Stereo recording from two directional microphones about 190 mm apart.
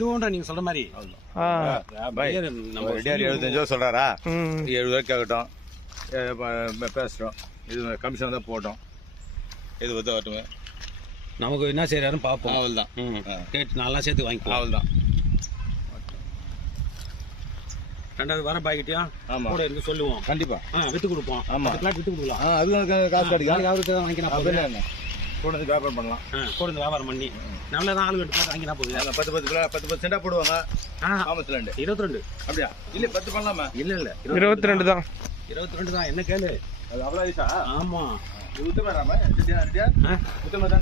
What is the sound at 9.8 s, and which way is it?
Speech, 45° right (ahead or behind).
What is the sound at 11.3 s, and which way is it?
A man's voice, 60° right (ahead or behind).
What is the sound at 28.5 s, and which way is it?
Speech, 5° left (ahead or behind).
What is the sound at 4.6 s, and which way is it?
Speech, 25° right (ahead or behind).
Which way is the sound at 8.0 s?
20° right (ahead or behind).